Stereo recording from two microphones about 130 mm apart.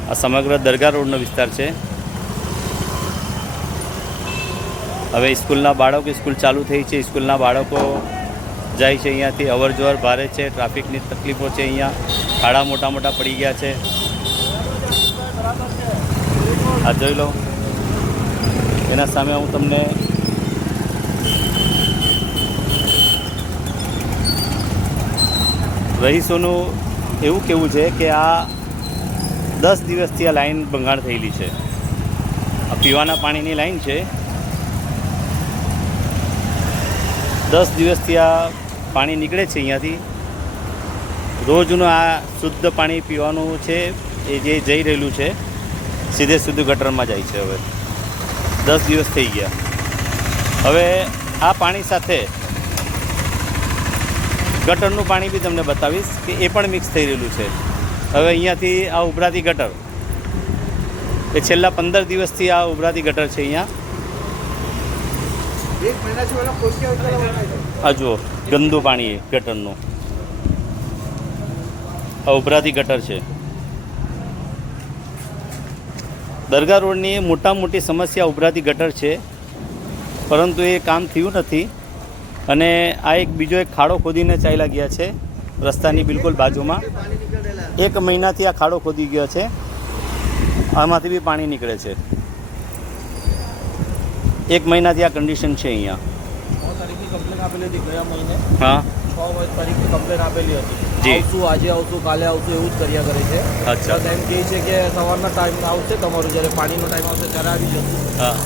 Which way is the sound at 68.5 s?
15° left (ahead or behind).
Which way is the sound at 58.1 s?
5° left (ahead or behind).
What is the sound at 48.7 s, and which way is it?
Speech, 10° left (ahead or behind).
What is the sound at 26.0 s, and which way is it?
Speech, 10° left (ahead or behind).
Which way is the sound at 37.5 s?
10° left (ahead or behind).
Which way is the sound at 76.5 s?
5° left (ahead or behind).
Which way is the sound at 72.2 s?
5° left (ahead or behind).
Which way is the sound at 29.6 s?
20° left (ahead or behind).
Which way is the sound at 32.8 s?
5° left (ahead or behind).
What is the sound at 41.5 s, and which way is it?
Speech, 10° left (ahead or behind).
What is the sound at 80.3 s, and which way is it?
Speech, 5° left (ahead or behind).